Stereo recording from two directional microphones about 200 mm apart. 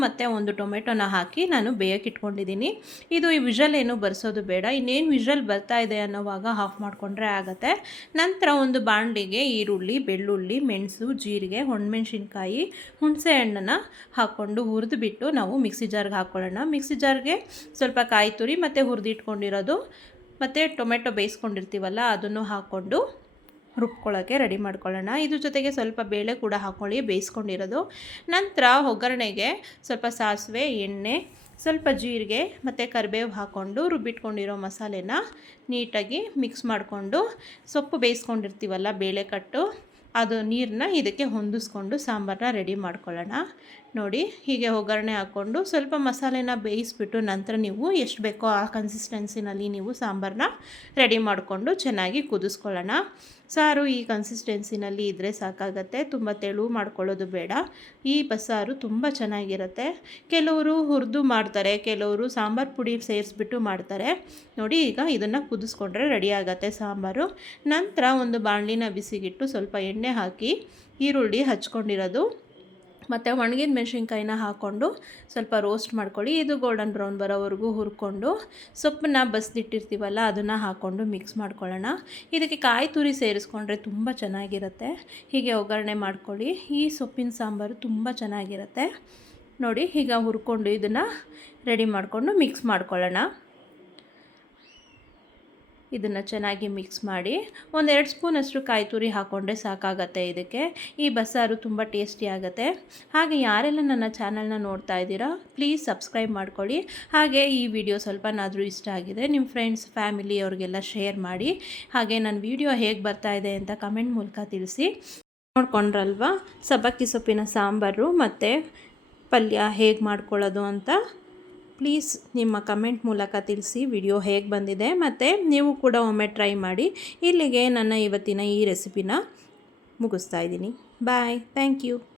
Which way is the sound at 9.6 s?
10° left (ahead or behind).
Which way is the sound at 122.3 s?
15° left (ahead or behind).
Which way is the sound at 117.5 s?
5° left (ahead or behind).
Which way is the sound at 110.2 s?
5° left (ahead or behind).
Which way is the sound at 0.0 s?
5° left (ahead or behind).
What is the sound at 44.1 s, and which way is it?
A woman's voice, centre (ahead or behind).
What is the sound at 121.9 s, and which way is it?
A woman's voice, centre (ahead or behind).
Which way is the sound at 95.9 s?
5° left (ahead or behind).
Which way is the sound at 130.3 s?
15° left (ahead or behind).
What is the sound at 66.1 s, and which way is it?
A woman's voice, 5° left (ahead or behind).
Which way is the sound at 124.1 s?
15° left (ahead or behind).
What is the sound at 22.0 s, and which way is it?
A woman's voice, 5° left (ahead or behind).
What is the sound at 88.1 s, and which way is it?
A woman's voice, 5° left (ahead or behind).